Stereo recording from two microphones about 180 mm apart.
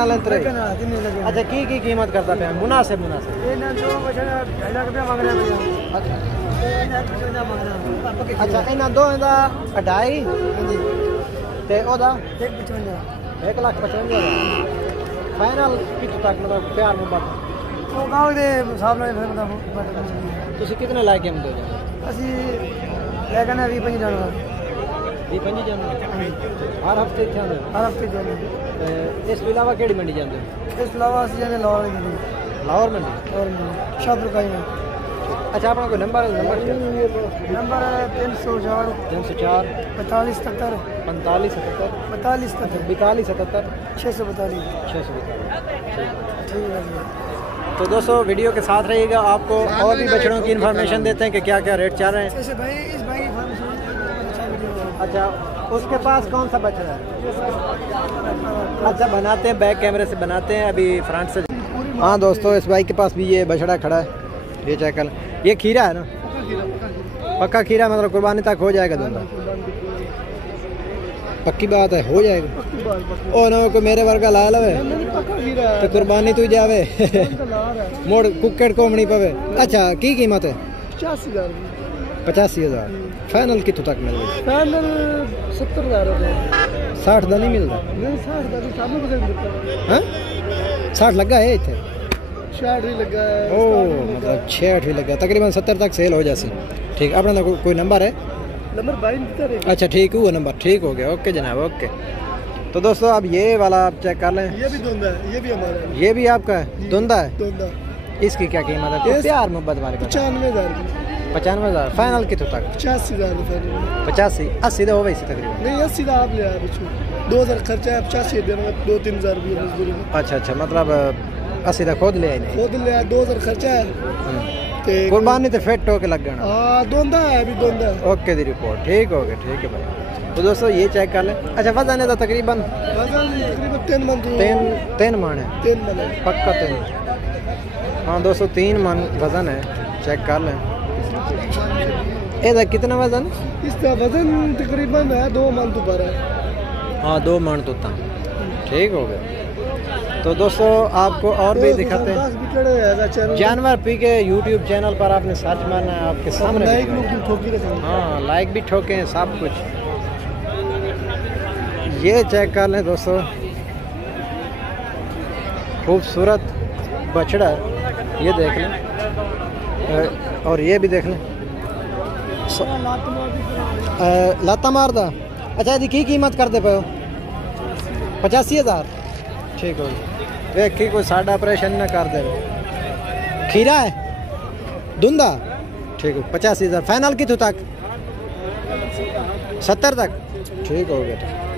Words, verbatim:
अच्छा की की कीमत करता पे मुनासिब मुनासिब अच्छा इन्हां दो दा अढ़ाई ते ओदा एक लाख पचवंजा फाइनल कितने तक मतलब प्यार मोहब्बत वो गांव दे हिसाब नाल तुसी कितने लायक हम दो असि लेकिन अभी पंजी जाना ये पंजी जाना हर हफ्ते जाने हर हफ्ते जाने इस अलावा केड़ी मंडी जाते इस अलावा असि जाने लाहौर मंडी लाहौर मंडी और शाहपुर का में अच्छा अपना कोई नंबर नंबर नंबर तीन सौ चार तीन सौ चार पैंतालीस सत्तर पैंतालीस सत्तर पैंतालीस सत्तर बैतालीस सत्तर छः सौ बैतालीस छः सौ बैतालीस ठीक है। तो दोस्तों वीडियो के साथ रहिएगा, आपको और भी बछड़ों की इन्फॉर्मेशन देते हैं कि क्या क्या रेट चल रहे हैं। भाई इस भाई अच्छा उसके पास कौन सा बछड़ा है? अच्छा बनाते हैं, बैक कैमरे से बनाते हैं, अभी फ्रंट से। हाँ दोस्तों इस भाई के पास भी ये बछड़ा खड़ा है, ये चेक कर, ये खीरा है ना, पक्का खीरा मतलब कुर्बानी तक हो जाएगा दोनों, पक्की बात है हो जाएगा। ओ ना कोई मेरे वर्गा ला लवे तो कुर्बानी तू जावे मोड़ कुक्कड़ कोमनी पवे। अच्छा की कीमत है? पचासी हजार पचासी हजार फाइनल कितों तक मिल गई? फाइनल सत्तर हजार साठ का नहीं मिलता? नहीं साठ का हाँ साठ लगा है इतने छियाठ भी लगा है। ओ मतलब छियाठ भी लगा, तकरीबन सत्तर तक सेल हो जाए। ठीक अपना को, कोई नंबर है? नंबर बाईस। अच्छा ठीक हुआ नंबर, ठीक हो गया, ओके जनाब ओके। तो दोस्तों अब ये वाला आप चेक कर लें, ये भी धुंधा है, ये भी हमारा है, ये भी आपका है धुंधा है। धुंधा इसकी क्या कीमत है? प्यार मोहब्बत वाले पचानवे हजार पचानवे हजार फाइनल कितों तक? पचासी हजार पचासी अस्सी तो हो वैसे तकरीबन नहीं अस्सी तो आप ले दो हजार खर्चा है, पचासी दो तीन हजार मजदूरी। अच्छा अच्छा मतलब अस्सी तक खुद ले आए? खुद ले आए, दो हजार खर्चा है कुर्बानी तो फिट होके लग गया। हाँ दोंदा है अभी दोंदा है। ओके दी रिपोर्ट ठीक हो गया, ठीक है भाई। तो दोस्तों ये चेक कर लें। अच्छा वजन है तो तकरीबन तकरीबन तीन मन तीन तीन मन है, तीन मन है पक्का तीन। हाँ दोस्तों तीन मन वजन है, चेक कर लें। ये कितना वजन? इसका वजन तकरीबन है दो मन तो पर है। हाँ दो मन तो था, ठीक हो गया। तो दोस्तों आपको और भी दिखाते हैं जानवर पी के यूट्यूब चैनल पर आपने सर्च मारना है, आपके सामने लाइक हाँ लाइक भी ठोके हैं सब कुछ। ये चेक कर लें दोस्तों, खूबसूरत बछड़ा ये देख लें और ये भी देख लें लाता मारदा। अच्छा यदि की कीमत करते पे हो? पचासी हजार ठीक हो गया। देख के कोई साढ़ा ऑपरेशन ना कर दे, खीरा है धुंधा ठीक है। पचासी हजार फाइनल कितों तक? सत्तर तक ठीक हो गया।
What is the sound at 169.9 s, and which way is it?
Speech, 20° left (ahead or behind).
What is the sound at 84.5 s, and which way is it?
Speech, 30° left (ahead or behind).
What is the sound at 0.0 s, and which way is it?
Speech, 5° right (ahead or behind).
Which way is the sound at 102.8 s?
10° left (ahead or behind).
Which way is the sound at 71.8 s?
70° left (ahead or behind).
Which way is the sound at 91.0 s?
75° left (ahead or behind).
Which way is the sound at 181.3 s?
15° left (ahead or behind).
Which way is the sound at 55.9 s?
20° right (ahead or behind).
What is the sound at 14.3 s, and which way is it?
Speech, 60° left (ahead or behind).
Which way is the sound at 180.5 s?
30° left (ahead or behind).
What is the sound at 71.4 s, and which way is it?
Speech, 65° left (ahead or behind).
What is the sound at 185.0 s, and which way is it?
A man's voice, 65° left (ahead or behind).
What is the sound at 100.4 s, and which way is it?
A man's voice, 60° left (ahead or behind).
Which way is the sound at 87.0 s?
90° left.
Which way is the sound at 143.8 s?
85° left.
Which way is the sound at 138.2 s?
15° left (ahead or behind).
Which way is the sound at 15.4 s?
30° right (ahead or behind).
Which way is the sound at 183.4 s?
50° left (ahead or behind).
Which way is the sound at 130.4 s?
15° left (ahead or behind).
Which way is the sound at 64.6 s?
15° left (ahead or behind).